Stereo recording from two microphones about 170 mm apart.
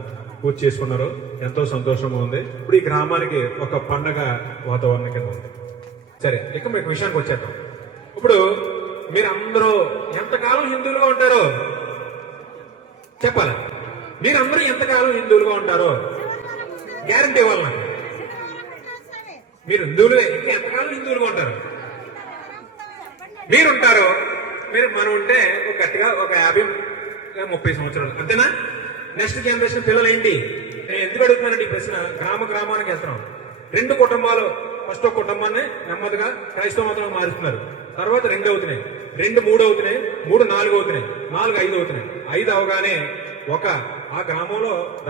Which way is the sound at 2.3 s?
20° left (ahead or behind).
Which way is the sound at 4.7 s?
30° left (ahead or behind).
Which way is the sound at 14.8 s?
30° left (ahead or behind).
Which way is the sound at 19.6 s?
35° left (ahead or behind).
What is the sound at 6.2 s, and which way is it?
A man's voice, 30° left (ahead or behind).